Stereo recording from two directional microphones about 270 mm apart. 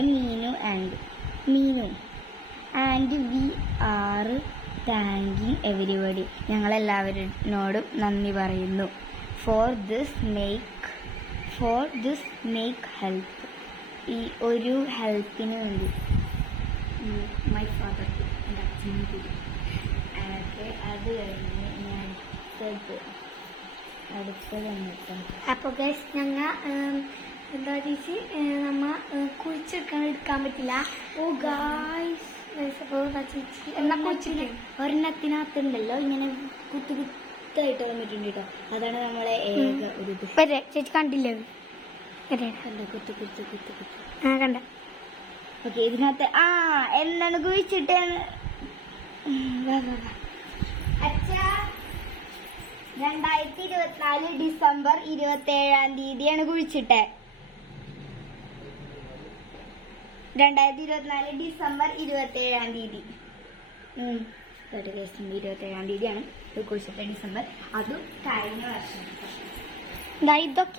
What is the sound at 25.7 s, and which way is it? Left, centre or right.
A child's voice, centre.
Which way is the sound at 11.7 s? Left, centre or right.
Centre.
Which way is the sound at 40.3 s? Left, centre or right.
Centre.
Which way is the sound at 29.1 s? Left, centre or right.
Centre.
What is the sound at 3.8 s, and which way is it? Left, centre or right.
Speech, centre.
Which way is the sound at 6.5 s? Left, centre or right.
Centre.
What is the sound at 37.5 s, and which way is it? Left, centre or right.
A child's voice, centre.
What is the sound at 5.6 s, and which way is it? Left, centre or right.
Speech, centre.